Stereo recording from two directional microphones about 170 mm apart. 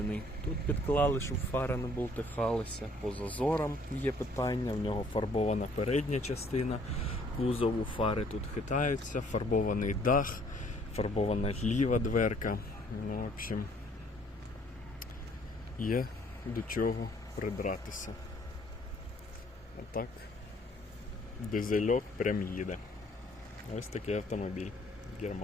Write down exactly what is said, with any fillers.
Тут підклали, щоб фара не болтихалася. По зазорам є питання, в нього фарбована передня частина кузову, фари тут хитаються, фарбований дах, фарбована ліва дверка. Ну, в общем, є до чого придратися. Отак дизельок прям їде. Ось такий автомобіль. Германія.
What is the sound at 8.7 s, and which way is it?
Speech, 45° left (ahead or behind).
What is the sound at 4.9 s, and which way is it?
Speech, 35° left (ahead or behind).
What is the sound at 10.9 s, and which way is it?
Speech, 35° left (ahead or behind).